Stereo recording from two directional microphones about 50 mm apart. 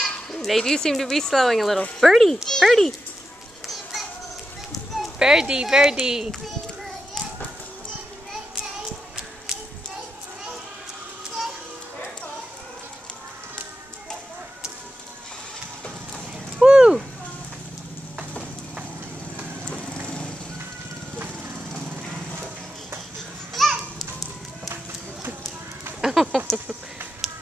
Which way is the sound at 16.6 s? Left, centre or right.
Centre.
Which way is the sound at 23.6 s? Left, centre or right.
Centre.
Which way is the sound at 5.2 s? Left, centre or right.
Centre.